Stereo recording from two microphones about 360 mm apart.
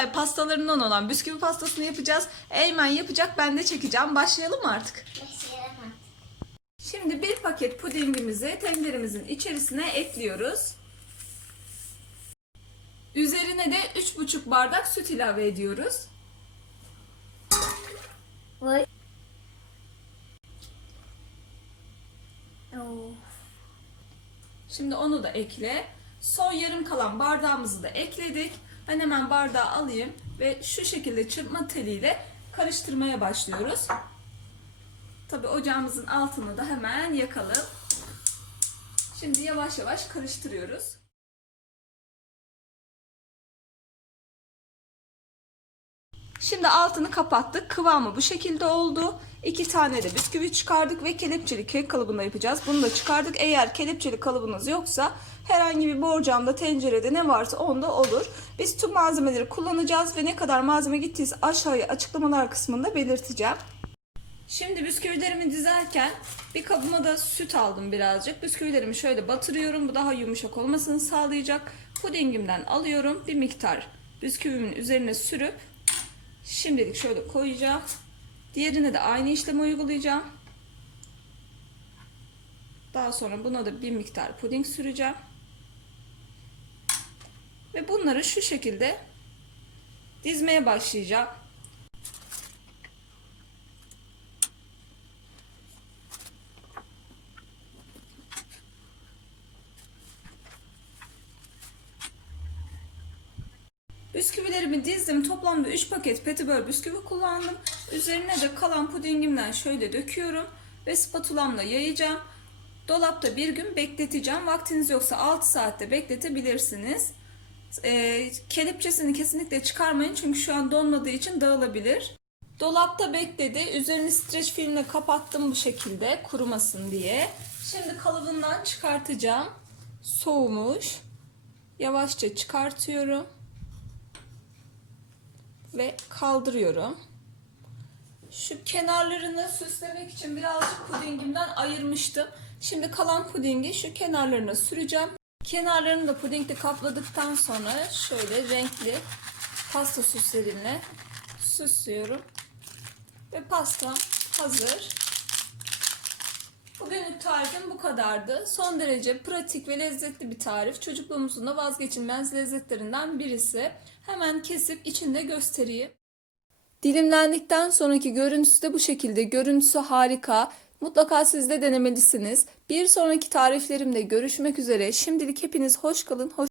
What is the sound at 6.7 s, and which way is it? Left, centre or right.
Speech, centre.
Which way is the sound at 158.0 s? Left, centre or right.
Centre.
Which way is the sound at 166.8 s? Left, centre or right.
Centre.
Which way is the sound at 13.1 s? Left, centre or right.
Centre.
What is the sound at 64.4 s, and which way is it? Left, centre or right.
A woman's voice, centre.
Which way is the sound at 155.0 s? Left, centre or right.
Centre.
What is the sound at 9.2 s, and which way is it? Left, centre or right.
A woman's voice, centre.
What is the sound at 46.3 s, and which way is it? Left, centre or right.
A woman's voice, centre.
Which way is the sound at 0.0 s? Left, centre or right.
Centre.